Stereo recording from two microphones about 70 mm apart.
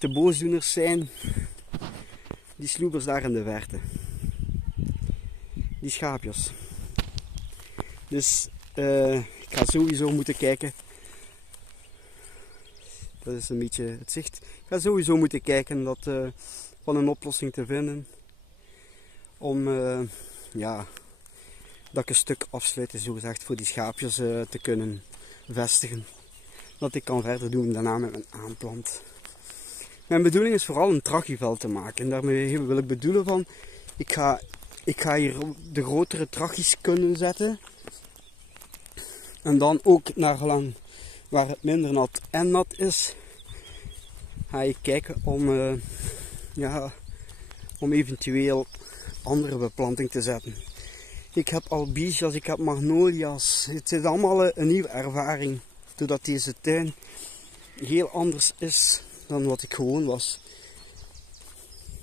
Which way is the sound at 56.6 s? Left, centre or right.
Left.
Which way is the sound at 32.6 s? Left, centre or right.
Left.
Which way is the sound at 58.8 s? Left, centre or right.
Left.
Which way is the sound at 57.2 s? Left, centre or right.
Left.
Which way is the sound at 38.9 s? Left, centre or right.
Left.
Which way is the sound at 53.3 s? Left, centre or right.
Left.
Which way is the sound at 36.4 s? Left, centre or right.
Left.